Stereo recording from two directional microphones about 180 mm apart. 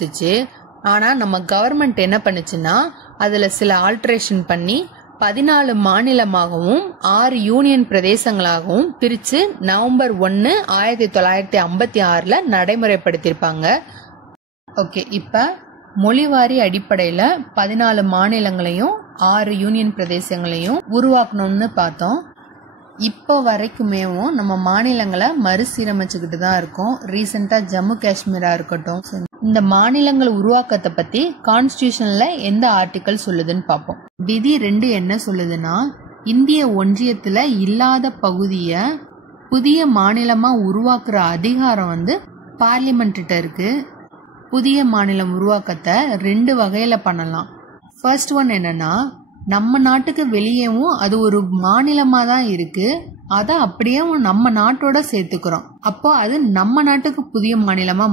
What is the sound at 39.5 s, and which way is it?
Speech, 45° right (ahead or behind).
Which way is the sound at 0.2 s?
55° right (ahead or behind).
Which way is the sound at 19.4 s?
45° right (ahead or behind).